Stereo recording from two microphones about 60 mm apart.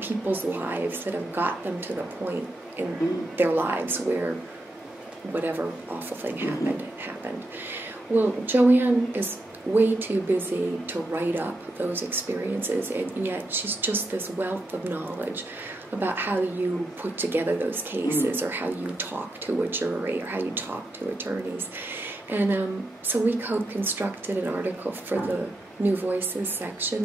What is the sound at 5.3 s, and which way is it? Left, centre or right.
Speech, right.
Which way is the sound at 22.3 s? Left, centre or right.
Right.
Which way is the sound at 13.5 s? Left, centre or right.
Right.